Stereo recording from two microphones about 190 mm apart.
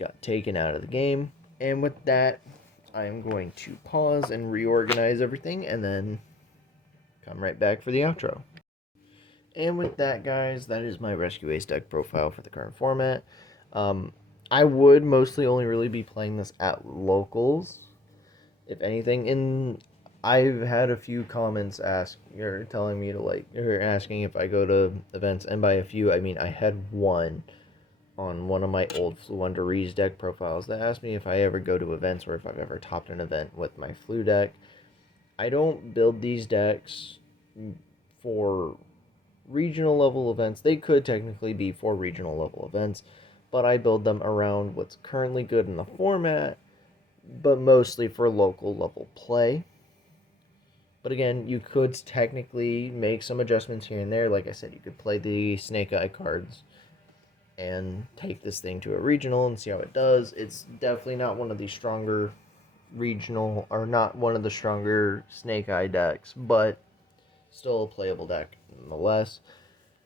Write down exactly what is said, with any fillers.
got taken out of the game. And with that, I am going to pause and reorganize everything and then come right back for the outro. And with that, guys, that is my Rescue Ace deck profile for the current format. Um, I would mostly only really be playing this at locals, if anything. In I've had a few comments ask or telling me to like or asking if I go to events, and by a few I mean I had one on one of my old Floowandereeze Reese deck profiles that asked me if I ever go to events or if I've ever topped an event with my Flu deck. I don't build these decks for regional level events. They could technically be for regional level events, but I build them around what's currently good in the format, but mostly for local level play. But again, you could technically make some adjustments here and there. Like I said, you could play the Snake Eye cards and take this thing to a regional and see how it does. It's definitely not one of the stronger regional, or not one of the stronger Snake Eye decks, but still a playable deck nonetheless.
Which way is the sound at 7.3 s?
35° left (ahead or behind).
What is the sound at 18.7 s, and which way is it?
Speech, 30° left (ahead or behind).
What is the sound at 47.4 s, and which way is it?
Speech, 20° left (ahead or behind).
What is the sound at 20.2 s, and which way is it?
Speech, 20° left (ahead or behind).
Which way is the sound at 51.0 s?
25° left (ahead or behind).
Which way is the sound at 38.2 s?
30° left (ahead or behind).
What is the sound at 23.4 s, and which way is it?
Speech, 30° left (ahead or behind).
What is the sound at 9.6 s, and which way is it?
Speech, 20° left (ahead or behind).